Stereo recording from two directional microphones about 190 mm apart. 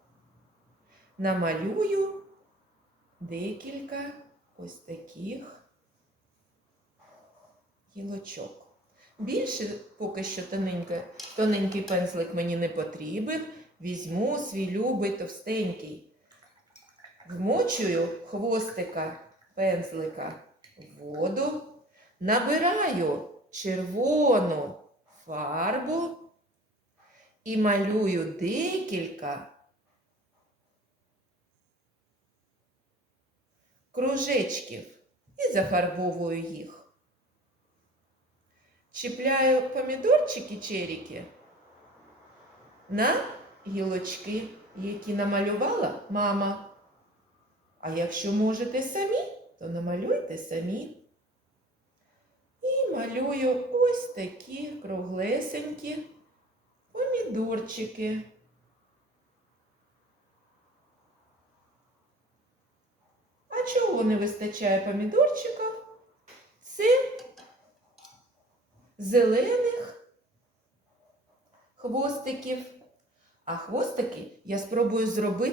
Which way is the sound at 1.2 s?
50° right (ahead or behind).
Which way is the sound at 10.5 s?
50° right (ahead or behind).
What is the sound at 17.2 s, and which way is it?
Speech, 45° right (ahead or behind).